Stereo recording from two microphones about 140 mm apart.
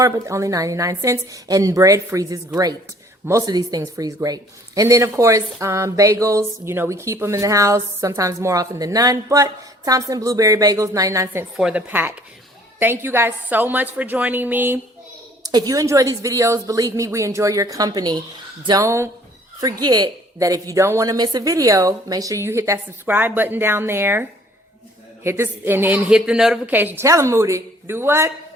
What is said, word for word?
but only ninety-nine cents. And bread freezes great. Most of these things freeze great. And then, of course, um, bagels. You know, we keep them in the house, sometimes more often than none. But Thompson Blueberry Bagels, ninety-nine cents for the pack. Thank you guys so much for joining me. If you enjoy these videos, believe me, we enjoy your company. Don't forget that if you don't want to miss a video, make sure you hit that subscribe button down there. Hit this and then hit the notification. Tell them, Moody. Do what?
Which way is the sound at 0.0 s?
20° right (ahead or behind).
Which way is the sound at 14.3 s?
15° right (ahead or behind).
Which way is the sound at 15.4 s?
30° right (ahead or behind).